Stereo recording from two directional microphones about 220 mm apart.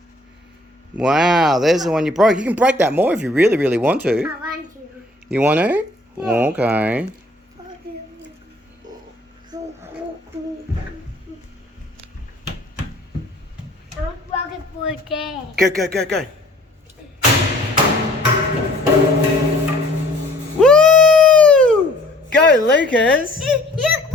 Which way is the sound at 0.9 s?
5° right (ahead or behind).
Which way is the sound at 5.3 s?
5° right (ahead or behind).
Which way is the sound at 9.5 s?
15° right (ahead or behind).